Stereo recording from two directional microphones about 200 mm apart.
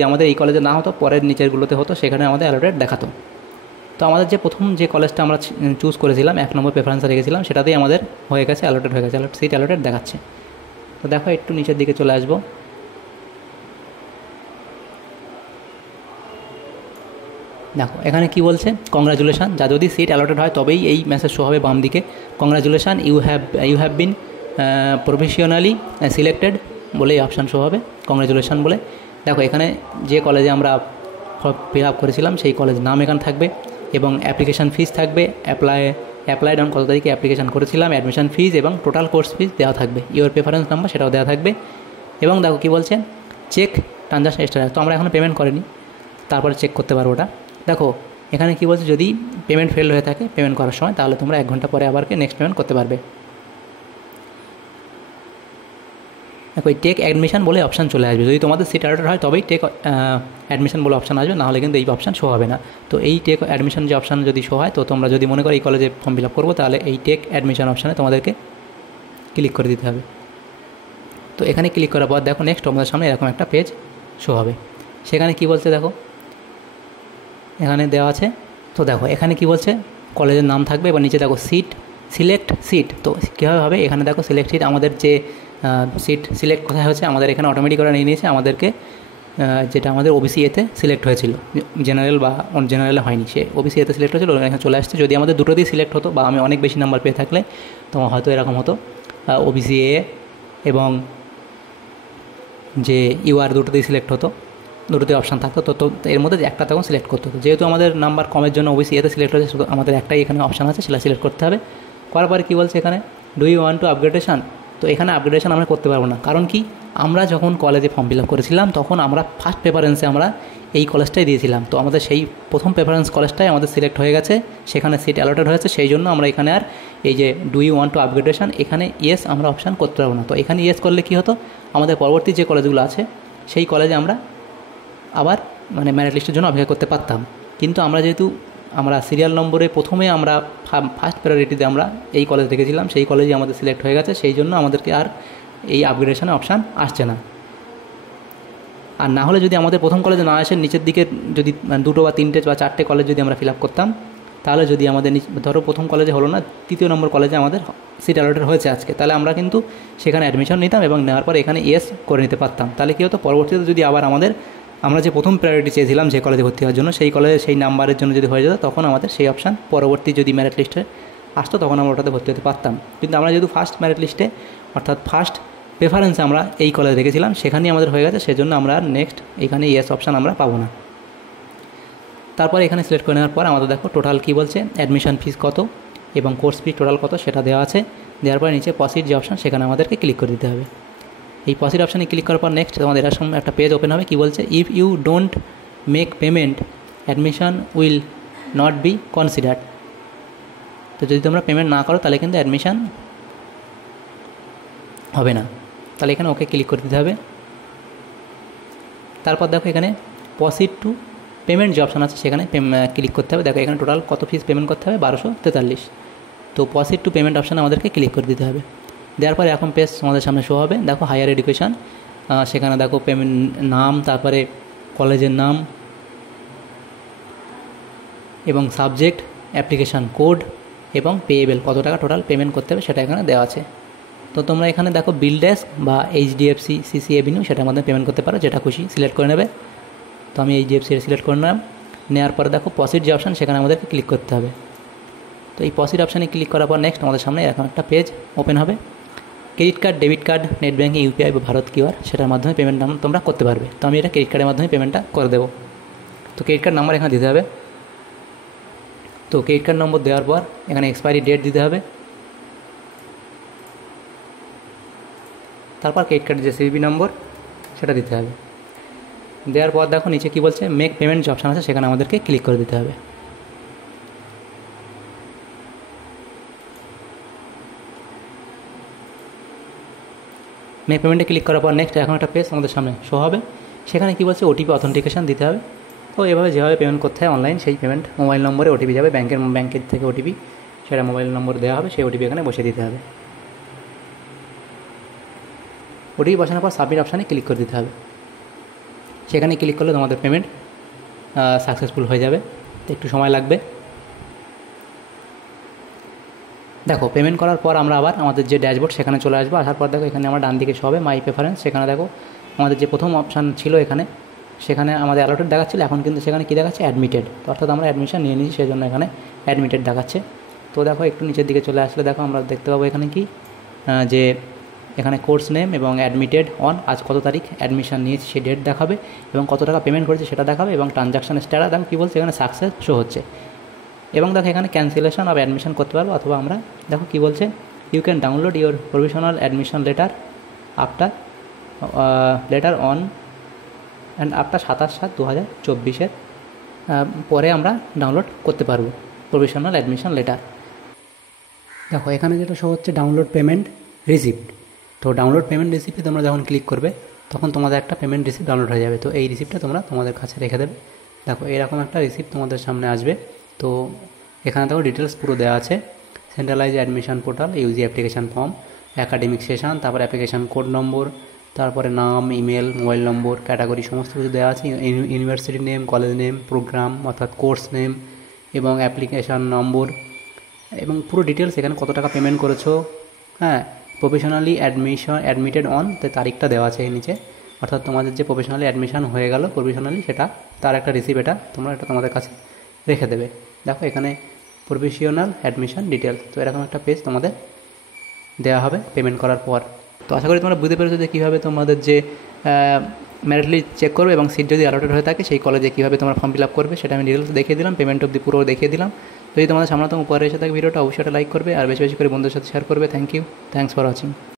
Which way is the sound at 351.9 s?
40° right (ahead or behind).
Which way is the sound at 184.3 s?
45° right (ahead or behind).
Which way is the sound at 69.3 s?
45° right (ahead or behind).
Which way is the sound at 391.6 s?
40° right (ahead or behind).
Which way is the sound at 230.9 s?
45° right (ahead or behind).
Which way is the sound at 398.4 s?
40° right (ahead or behind).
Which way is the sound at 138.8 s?
45° right (ahead or behind).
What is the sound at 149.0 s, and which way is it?
A man's voice, 50° right (ahead or behind).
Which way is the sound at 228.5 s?
45° right (ahead or behind).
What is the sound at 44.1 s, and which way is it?
A man's voice, 50° right (ahead or behind).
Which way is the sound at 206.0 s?
45° right (ahead or behind).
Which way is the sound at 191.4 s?
45° right (ahead or behind).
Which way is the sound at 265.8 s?
45° right (ahead or behind).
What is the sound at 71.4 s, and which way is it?
Speech, 50° right (ahead or behind).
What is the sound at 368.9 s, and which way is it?
Speech, 40° right (ahead or behind).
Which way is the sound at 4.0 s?
45° right (ahead or behind).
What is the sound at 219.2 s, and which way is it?
Speech, 45° right (ahead or behind).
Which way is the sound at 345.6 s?
40° right (ahead or behind).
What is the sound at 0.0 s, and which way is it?
A man's voice, 45° right (ahead or behind).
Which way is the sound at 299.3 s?
45° right (ahead or behind).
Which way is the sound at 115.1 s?
45° right (ahead or behind).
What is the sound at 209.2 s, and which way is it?
Speech, 45° right (ahead or behind).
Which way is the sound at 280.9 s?
45° right (ahead or behind).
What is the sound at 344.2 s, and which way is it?
Speech, 40° right (ahead or behind).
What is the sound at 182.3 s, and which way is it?
Speech, 50° right (ahead or behind).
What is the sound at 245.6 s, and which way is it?
Speech, 45° right (ahead or behind).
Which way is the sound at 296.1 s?
40° right (ahead or behind).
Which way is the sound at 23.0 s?
45° right (ahead or behind).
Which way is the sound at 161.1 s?
45° right (ahead or behind).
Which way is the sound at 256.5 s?
45° right (ahead or behind).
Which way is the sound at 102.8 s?
50° right (ahead or behind).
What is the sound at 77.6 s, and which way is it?
Speech, 50° right (ahead or behind).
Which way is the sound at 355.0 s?
40° right (ahead or behind).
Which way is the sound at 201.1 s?
45° right (ahead or behind).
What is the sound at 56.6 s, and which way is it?
Speech, 50° right (ahead or behind).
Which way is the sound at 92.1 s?
50° right (ahead or behind).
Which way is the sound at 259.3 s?
50° right (ahead or behind).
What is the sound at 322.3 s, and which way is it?
Speech, 40° right (ahead or behind).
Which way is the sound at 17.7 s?
45° right (ahead or behind).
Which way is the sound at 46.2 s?
50° right (ahead or behind).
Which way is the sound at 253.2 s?
45° right (ahead or behind).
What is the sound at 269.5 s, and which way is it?
Speech, 45° right (ahead or behind).